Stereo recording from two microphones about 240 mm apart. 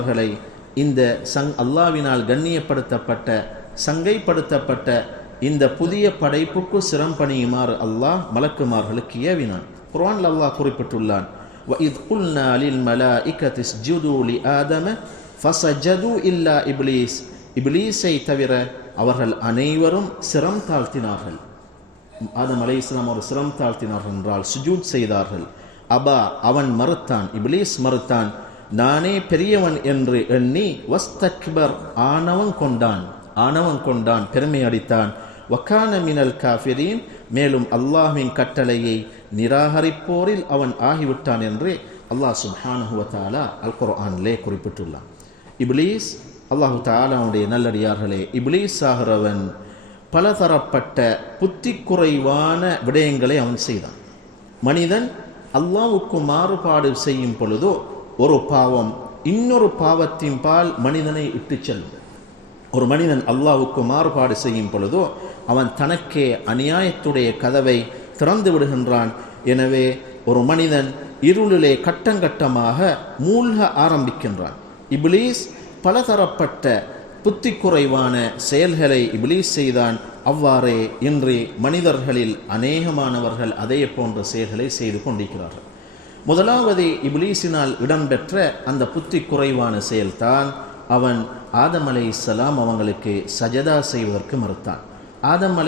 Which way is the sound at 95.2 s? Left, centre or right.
Left.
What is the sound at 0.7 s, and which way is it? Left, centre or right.
Speech, left.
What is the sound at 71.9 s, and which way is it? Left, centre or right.
A man's voice, left.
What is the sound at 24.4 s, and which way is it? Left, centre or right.
Speech, left.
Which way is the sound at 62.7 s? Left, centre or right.
Left.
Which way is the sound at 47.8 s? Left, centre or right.
Left.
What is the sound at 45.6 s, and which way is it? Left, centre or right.
Speech, left.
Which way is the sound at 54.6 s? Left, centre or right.
Left.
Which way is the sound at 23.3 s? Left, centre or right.
Left.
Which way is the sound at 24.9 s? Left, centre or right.
Left.